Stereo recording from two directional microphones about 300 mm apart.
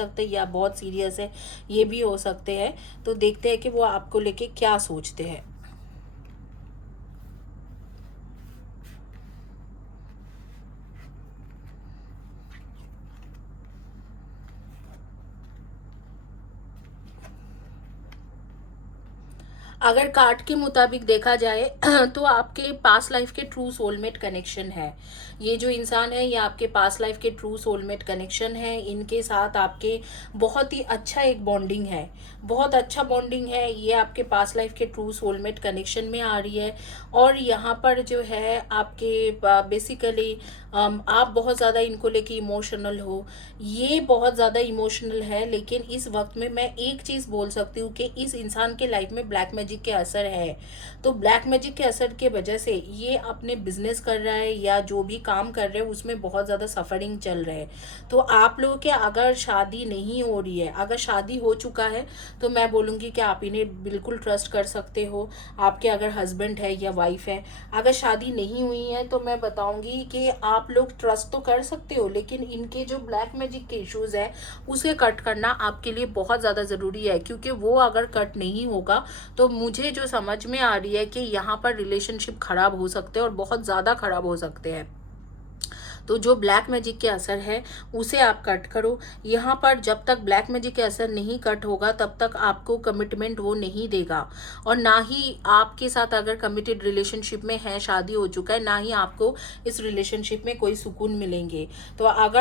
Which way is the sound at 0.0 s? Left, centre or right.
Left.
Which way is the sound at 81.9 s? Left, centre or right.
Centre.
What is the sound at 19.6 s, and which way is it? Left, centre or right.
A woman's voice, centre.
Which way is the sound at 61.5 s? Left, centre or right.
Centre.